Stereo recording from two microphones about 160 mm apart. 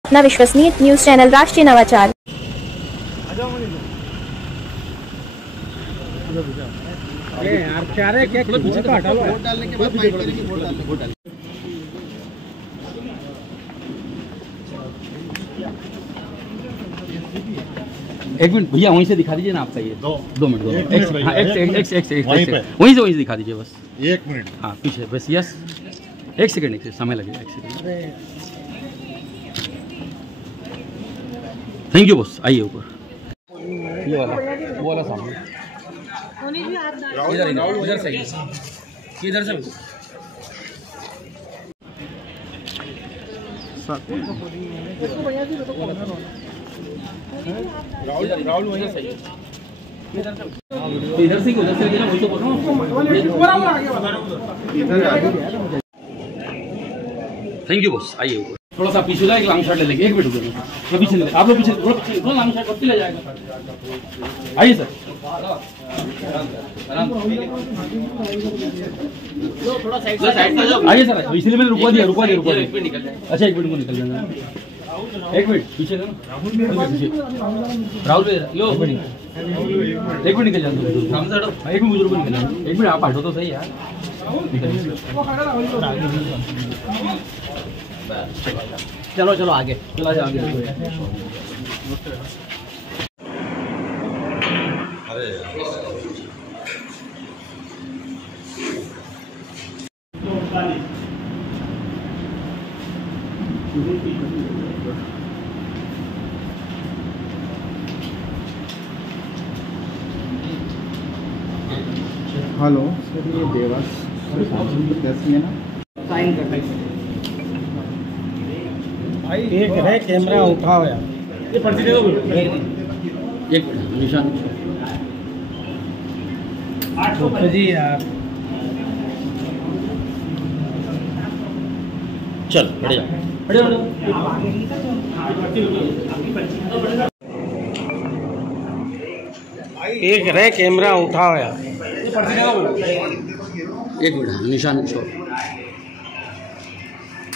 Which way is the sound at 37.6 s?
75° left (ahead or behind).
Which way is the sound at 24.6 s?
15° right (ahead or behind).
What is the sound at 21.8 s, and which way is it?
A man's voice, 10° right (ahead or behind).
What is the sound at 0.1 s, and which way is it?
Speech, centre (ahead or behind).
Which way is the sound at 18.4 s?
25° left (ahead or behind).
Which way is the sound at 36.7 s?
60° left (ahead or behind).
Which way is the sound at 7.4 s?
85° right.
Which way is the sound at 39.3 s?
90° right.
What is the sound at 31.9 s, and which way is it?
Speech, 5° right (ahead or behind).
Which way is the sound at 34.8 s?
60° right (ahead or behind).